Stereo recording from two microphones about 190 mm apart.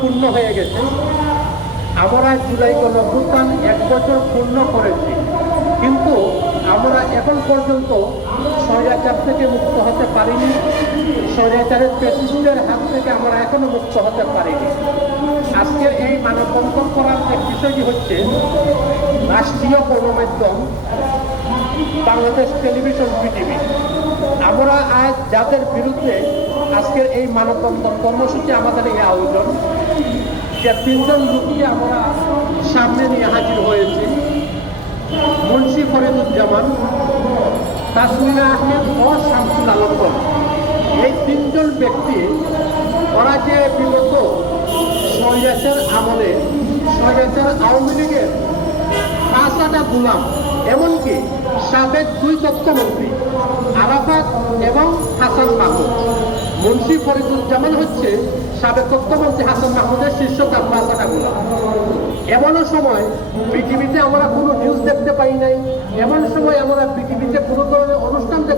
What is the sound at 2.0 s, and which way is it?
A man's voice, 55° right (ahead or behind).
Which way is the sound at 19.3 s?
45° right (ahead or behind).